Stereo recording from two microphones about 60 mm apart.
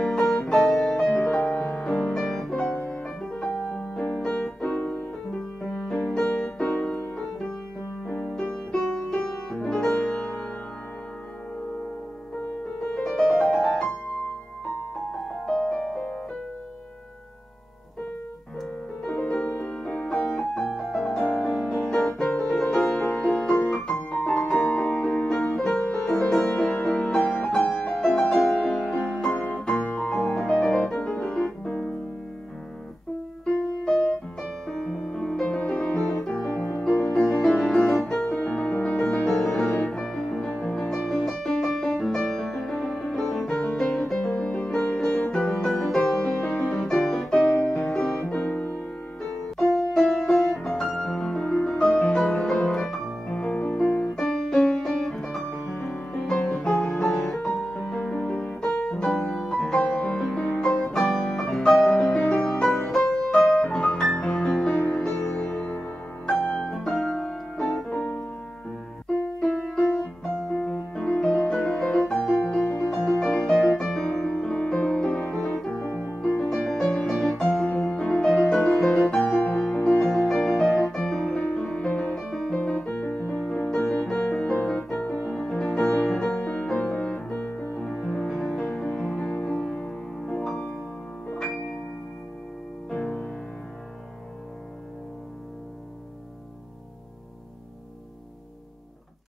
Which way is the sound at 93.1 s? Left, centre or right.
Left.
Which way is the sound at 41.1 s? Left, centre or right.
Centre.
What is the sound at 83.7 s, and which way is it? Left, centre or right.
Music, centre.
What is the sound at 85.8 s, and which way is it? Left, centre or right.
Music, left.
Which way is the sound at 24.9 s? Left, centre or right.
Centre.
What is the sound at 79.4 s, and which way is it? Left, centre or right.
Music, centre.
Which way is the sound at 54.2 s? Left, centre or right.
Centre.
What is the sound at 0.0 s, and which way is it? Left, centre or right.
Music, centre.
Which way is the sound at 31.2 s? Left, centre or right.
Centre.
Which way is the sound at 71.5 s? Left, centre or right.
Centre.